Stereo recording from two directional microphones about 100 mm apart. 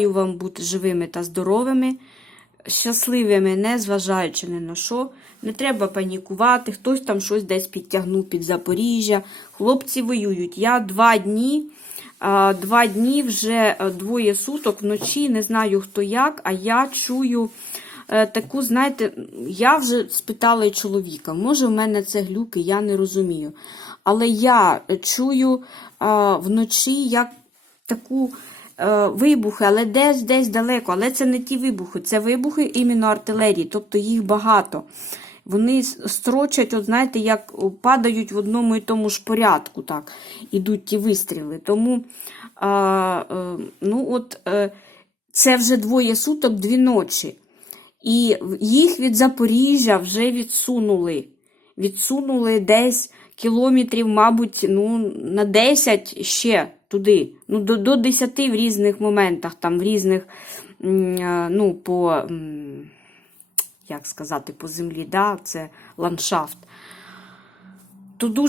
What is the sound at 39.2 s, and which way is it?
Speech, 30° left (ahead or behind).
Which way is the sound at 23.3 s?
40° left (ahead or behind).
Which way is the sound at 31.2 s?
20° right (ahead or behind).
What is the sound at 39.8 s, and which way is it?
Speech, 50° left (ahead or behind).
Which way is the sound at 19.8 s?
40° left (ahead or behind).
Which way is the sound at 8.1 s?
55° left (ahead or behind).